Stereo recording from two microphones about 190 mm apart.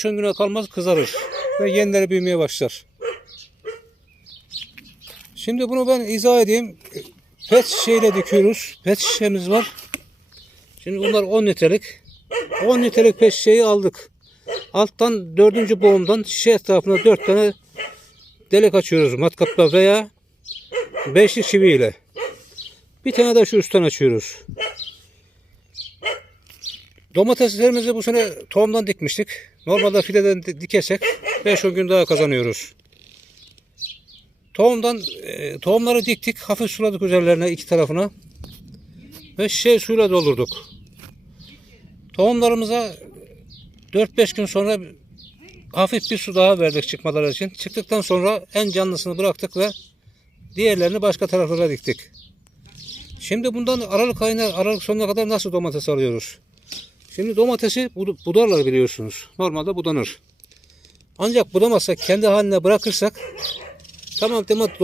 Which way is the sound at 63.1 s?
40° left (ahead or behind).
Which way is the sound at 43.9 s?
Centre (ahead or behind).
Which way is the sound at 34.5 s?
5° left (ahead or behind).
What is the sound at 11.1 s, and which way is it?
Speech, 5° left (ahead or behind).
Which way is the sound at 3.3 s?
50° left (ahead or behind).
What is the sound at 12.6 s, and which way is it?
Speech, 5° left (ahead or behind).